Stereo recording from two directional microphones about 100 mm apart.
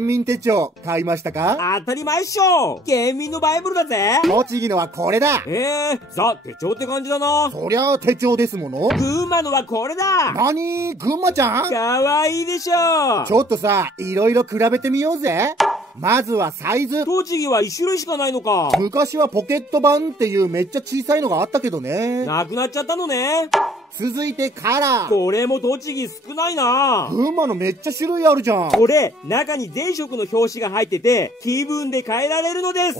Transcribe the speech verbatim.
県民手帳買いましたか？当たり前っしょ。県民のバイブルだぜ。栃木のはこれだ。えー、ザ手帳って感じだな。そりゃ手帳ですもの。群馬のはこれだ。なに、群馬ちゃん？かわいいでしょ。ちょっとさ、いろいろ比べてみようぜ。まずはサイズ。栃木は一種類しかないのか。昔はポケット版っていうめっちゃ小さいのがあったけどね。なくなっちゃったのね。続いてカラー。これも栃木少ないな。群馬のめっちゃ種類あるじゃん。これ、中に全色の表紙が入ってて、気分で変えられるのです。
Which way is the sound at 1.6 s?
35° left (ahead or behind).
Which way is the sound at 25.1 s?
35° left (ahead or behind).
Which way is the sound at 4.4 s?
30° right (ahead or behind).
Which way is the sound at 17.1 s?
35° left (ahead or behind).